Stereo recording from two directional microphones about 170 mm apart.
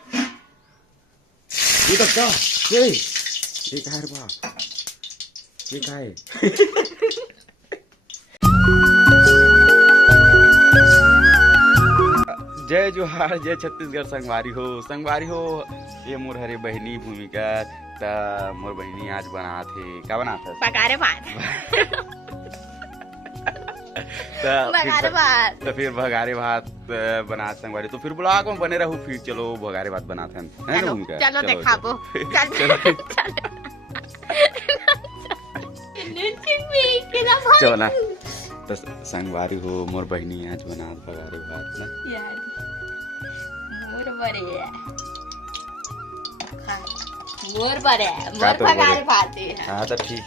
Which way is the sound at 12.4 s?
5° right (ahead or behind).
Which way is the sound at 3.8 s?
20° left (ahead or behind).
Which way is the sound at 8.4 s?
Centre (ahead or behind).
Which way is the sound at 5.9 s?
20° left (ahead or behind).